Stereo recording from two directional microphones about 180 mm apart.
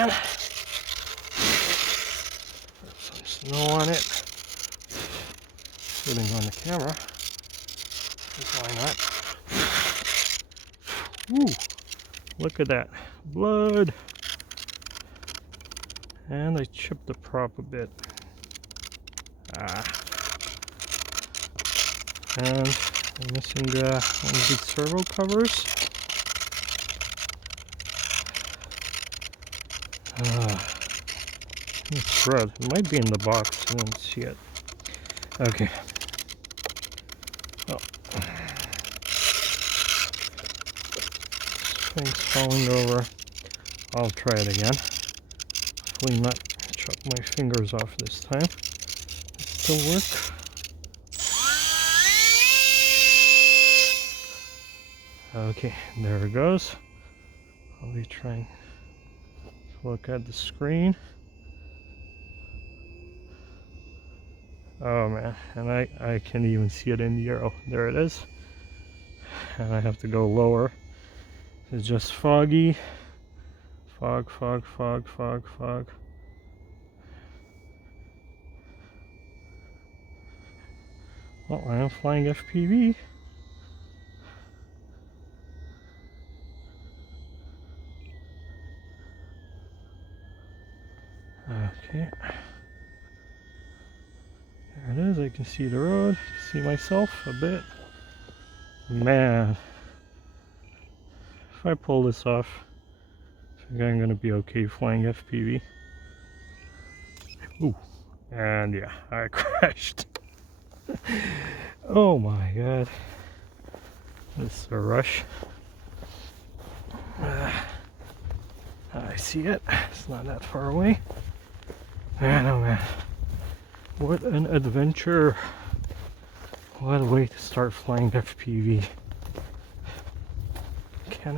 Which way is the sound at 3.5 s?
35° right (ahead or behind).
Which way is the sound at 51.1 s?
25° right (ahead or behind).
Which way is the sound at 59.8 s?
15° right (ahead or behind).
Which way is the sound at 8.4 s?
10° right (ahead or behind).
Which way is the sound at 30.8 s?
50° left (ahead or behind).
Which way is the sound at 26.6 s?
30° left (ahead or behind).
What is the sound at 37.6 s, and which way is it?
Scrape, 10° right (ahead or behind).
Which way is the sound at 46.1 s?
35° right (ahead or behind).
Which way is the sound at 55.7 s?
15° right (ahead or behind).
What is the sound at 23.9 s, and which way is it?
Speech, 10° right (ahead or behind).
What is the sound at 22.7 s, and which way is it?
Computer keyboard, 15° left (ahead or behind).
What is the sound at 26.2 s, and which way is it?
Vehicle, 20° left (ahead or behind).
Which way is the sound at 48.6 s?
25° right (ahead or behind).